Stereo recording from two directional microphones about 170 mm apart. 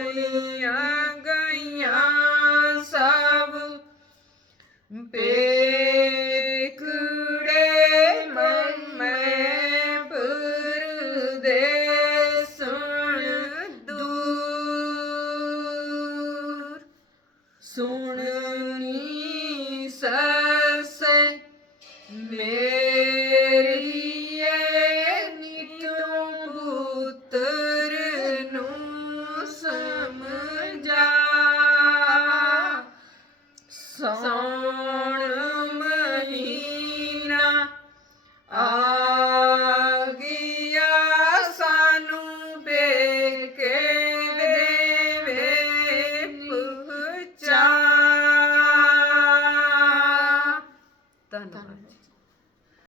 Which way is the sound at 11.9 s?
20° right (ahead or behind).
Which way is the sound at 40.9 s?
20° right (ahead or behind).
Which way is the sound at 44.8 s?
5° left (ahead or behind).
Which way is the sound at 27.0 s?
5° left (ahead or behind).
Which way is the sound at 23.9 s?
20° right (ahead or behind).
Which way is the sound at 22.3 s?
20° right (ahead or behind).